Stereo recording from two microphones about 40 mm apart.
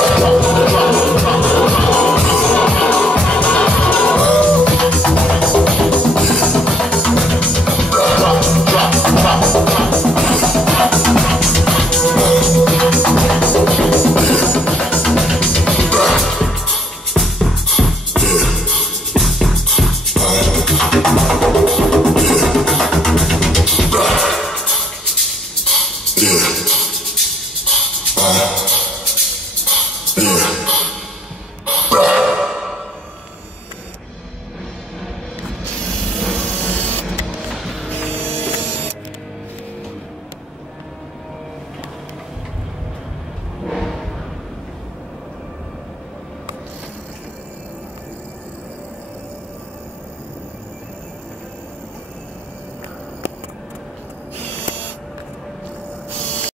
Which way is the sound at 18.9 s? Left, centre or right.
Centre.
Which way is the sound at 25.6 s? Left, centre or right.
Centre.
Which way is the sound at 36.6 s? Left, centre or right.
Left.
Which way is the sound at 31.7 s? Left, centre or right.
Right.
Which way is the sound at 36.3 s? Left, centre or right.
Left.